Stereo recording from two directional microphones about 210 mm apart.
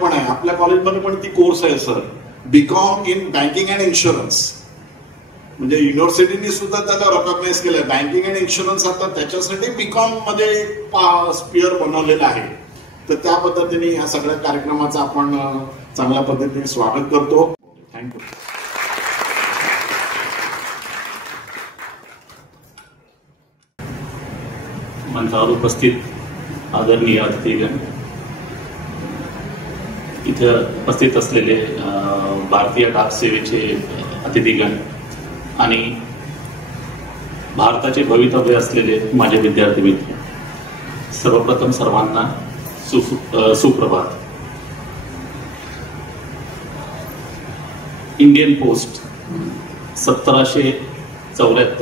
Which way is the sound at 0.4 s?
30° right (ahead or behind).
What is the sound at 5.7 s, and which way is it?
A man's voice, 30° right (ahead or behind).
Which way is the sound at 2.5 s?
30° right (ahead or behind).